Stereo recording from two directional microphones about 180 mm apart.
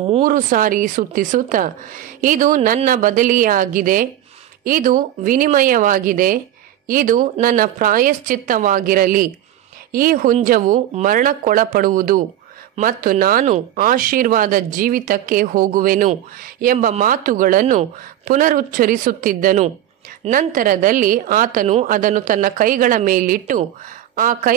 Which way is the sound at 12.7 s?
50° right (ahead or behind).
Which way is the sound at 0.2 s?
50° right (ahead or behind).